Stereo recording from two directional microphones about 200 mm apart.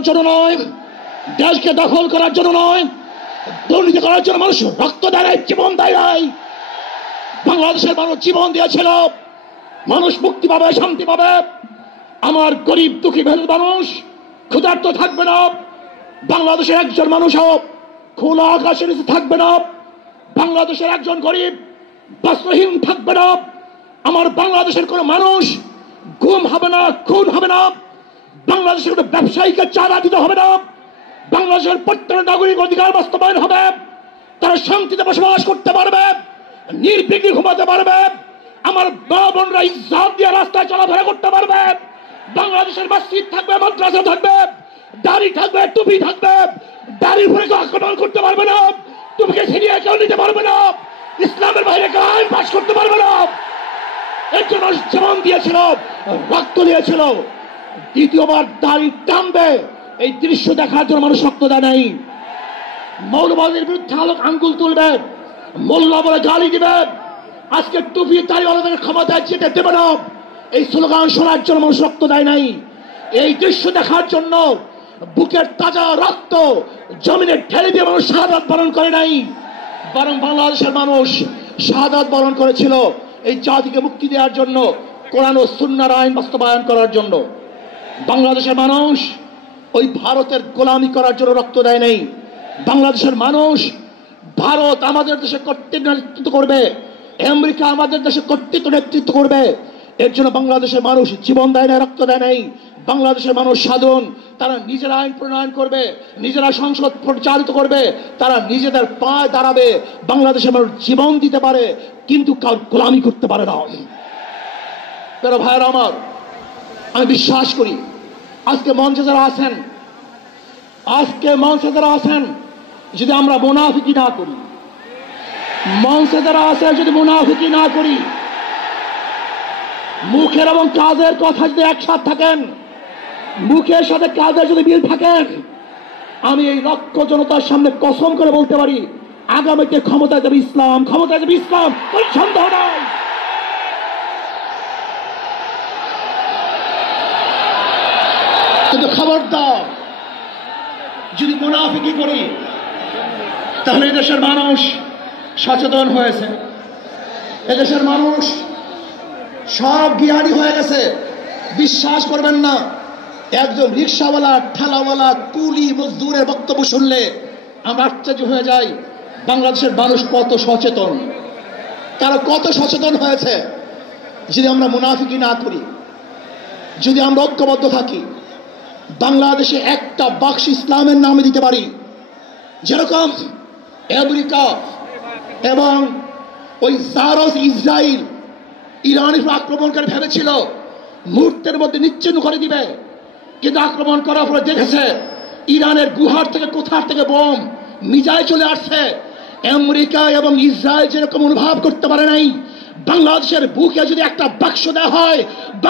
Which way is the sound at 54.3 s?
25° left (ahead or behind).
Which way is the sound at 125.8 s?
25° left (ahead or behind).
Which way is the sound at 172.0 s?
25° left (ahead or behind).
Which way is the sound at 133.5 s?
30° left (ahead or behind).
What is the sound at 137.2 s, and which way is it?
A man's voice, 30° left (ahead or behind).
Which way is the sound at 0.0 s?
25° left (ahead or behind).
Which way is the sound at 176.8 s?
25° left (ahead or behind).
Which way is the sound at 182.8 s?
25° left (ahead or behind).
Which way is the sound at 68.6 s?
25° left (ahead or behind).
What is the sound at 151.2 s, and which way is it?
A man's voice, 30° right (ahead or behind).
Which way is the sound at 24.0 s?
30° left (ahead or behind).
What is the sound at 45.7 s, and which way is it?
A man's voice, 25° left (ahead or behind).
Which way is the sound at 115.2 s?
20° left (ahead or behind).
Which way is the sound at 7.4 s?
25° left (ahead or behind).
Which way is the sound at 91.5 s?
25° left (ahead or behind).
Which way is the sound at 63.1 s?
30° left (ahead or behind).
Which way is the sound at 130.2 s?
30° left (ahead or behind).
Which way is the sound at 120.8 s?
25° left (ahead or behind).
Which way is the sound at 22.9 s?
30° left (ahead or behind).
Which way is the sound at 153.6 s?
10° right (ahead or behind).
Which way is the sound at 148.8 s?
10° left (ahead or behind).